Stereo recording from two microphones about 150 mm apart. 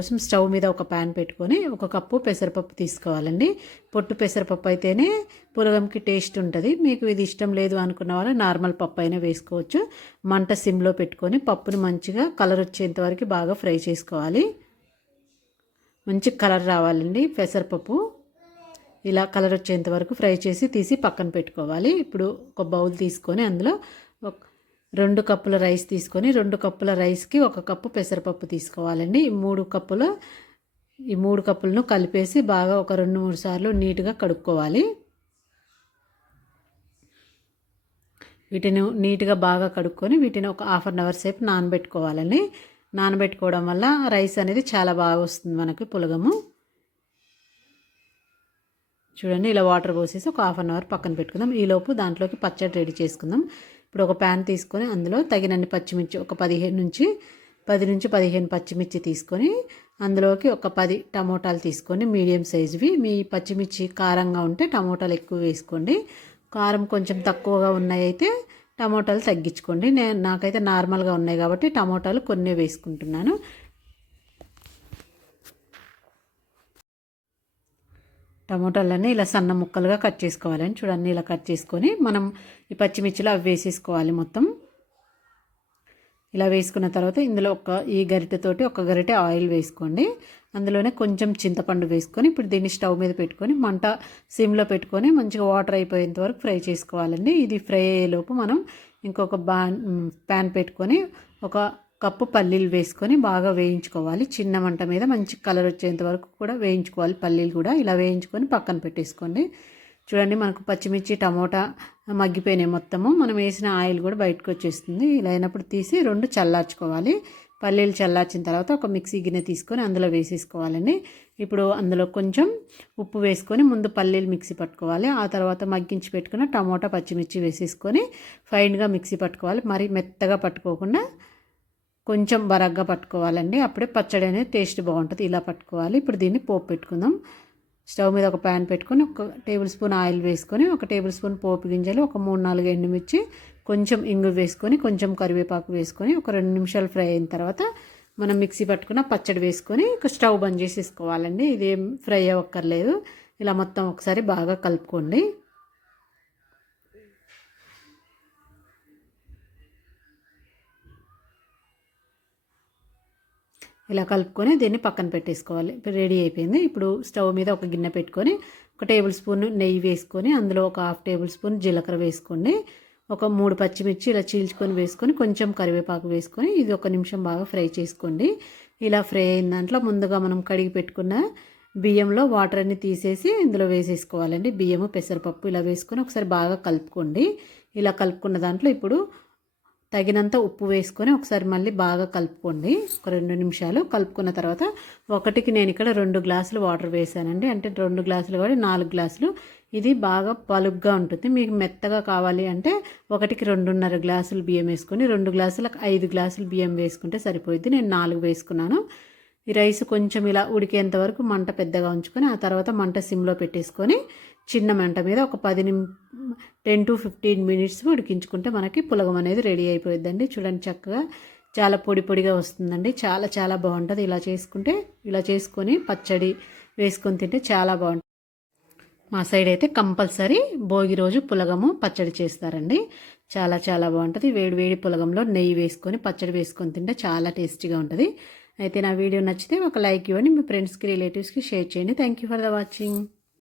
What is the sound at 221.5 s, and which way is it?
A woman's voice, 20° left (ahead or behind).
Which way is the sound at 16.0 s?
15° left (ahead or behind).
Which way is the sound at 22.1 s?
25° left (ahead or behind).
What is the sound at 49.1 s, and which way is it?
Speech, 10° left (ahead or behind).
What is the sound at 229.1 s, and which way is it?
A woman's voice, 10° left (ahead or behind).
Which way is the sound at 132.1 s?
20° left (ahead or behind).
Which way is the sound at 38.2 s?
10° left (ahead or behind).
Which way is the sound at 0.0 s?
20° left (ahead or behind).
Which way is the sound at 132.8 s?
20° left (ahead or behind).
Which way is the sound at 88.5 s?
20° left (ahead or behind).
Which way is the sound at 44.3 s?
25° left (ahead or behind).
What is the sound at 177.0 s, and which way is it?
Speech, 25° left (ahead or behind).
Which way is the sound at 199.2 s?
20° left (ahead or behind).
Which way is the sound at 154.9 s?
25° left (ahead or behind).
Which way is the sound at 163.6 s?
20° left (ahead or behind).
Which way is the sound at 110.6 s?
20° left (ahead or behind).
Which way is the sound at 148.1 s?
35° left (ahead or behind).